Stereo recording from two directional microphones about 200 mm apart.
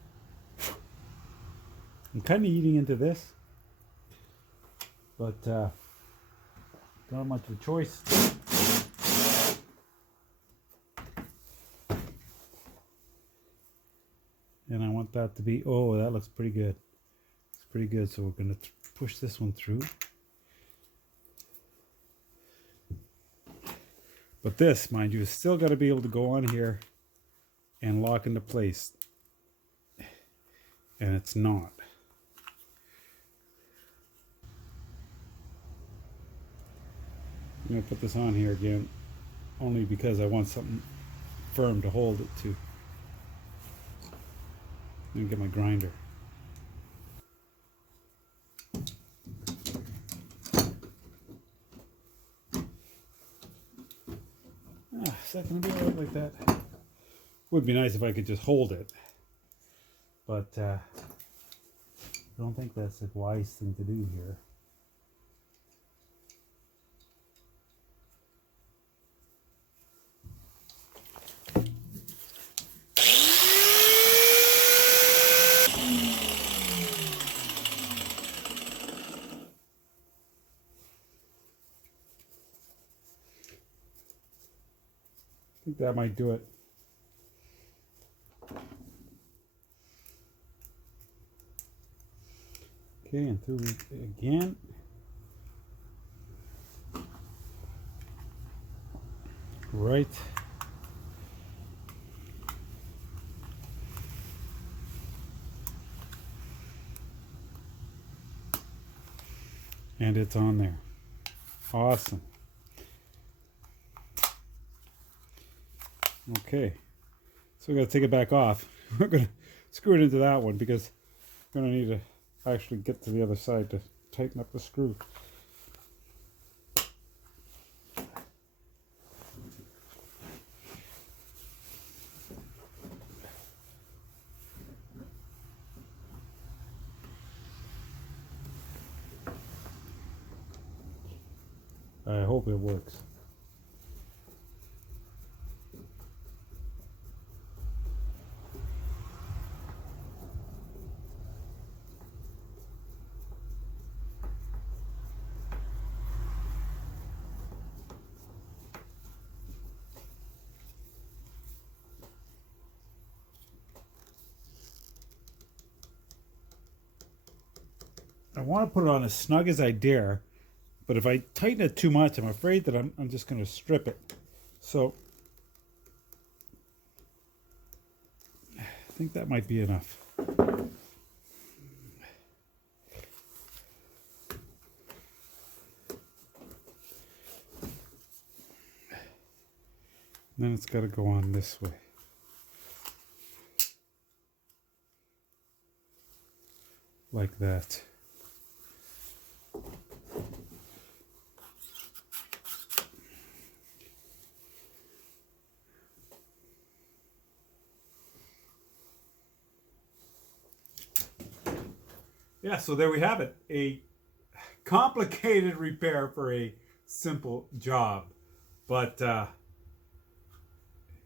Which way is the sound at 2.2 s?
30° right (ahead or behind).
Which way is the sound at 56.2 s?
20° right (ahead or behind).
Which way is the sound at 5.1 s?
20° right (ahead or behind).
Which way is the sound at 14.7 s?
25° right (ahead or behind).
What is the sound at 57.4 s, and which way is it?
Speech, 40° right (ahead or behind).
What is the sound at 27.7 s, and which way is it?
Speech, 35° right (ahead or behind).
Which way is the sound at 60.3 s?
25° right (ahead or behind).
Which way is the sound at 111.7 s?
35° right (ahead or behind).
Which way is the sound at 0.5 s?
20° right (ahead or behind).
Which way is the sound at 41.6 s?
40° right (ahead or behind).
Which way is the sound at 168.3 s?
20° right (ahead or behind).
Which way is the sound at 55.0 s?
40° right (ahead or behind).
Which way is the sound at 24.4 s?
40° right (ahead or behind).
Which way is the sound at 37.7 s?
40° right (ahead or behind).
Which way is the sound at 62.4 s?
30° right (ahead or behind).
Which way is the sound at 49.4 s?
15° right (ahead or behind).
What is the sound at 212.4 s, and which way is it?
Speech, 5° right (ahead or behind).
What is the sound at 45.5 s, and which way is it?
Speech, 35° right (ahead or behind).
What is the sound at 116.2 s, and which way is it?
Speech, 35° right (ahead or behind).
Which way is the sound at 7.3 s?
10° right (ahead or behind).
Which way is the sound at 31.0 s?
40° right (ahead or behind).